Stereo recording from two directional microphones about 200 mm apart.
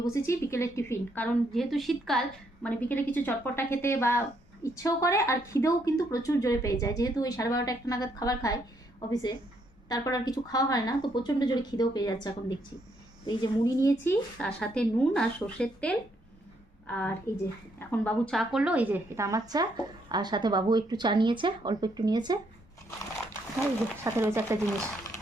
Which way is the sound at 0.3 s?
15° left (ahead or behind).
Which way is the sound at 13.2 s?
20° left (ahead or behind).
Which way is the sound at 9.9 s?
20° left (ahead or behind).